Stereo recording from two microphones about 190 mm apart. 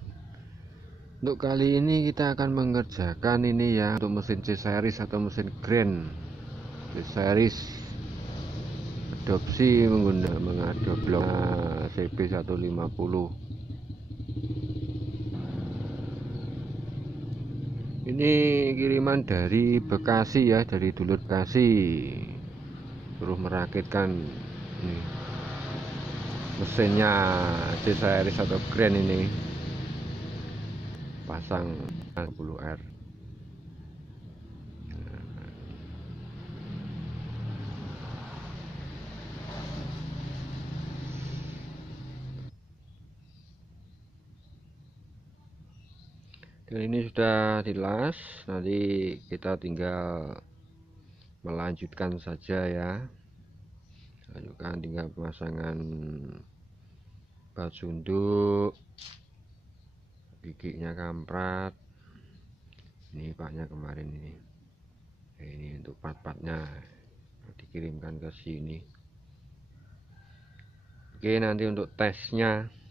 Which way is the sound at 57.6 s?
10° right (ahead or behind).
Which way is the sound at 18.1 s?
15° right (ahead or behind).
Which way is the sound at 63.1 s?
5° right (ahead or behind).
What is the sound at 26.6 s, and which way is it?
Speech, 10° right (ahead or behind).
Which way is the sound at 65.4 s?
5° right (ahead or behind).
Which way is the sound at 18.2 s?
15° right (ahead or behind).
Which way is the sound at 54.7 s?
10° right (ahead or behind).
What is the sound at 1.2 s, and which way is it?
A man's voice, 20° right (ahead or behind).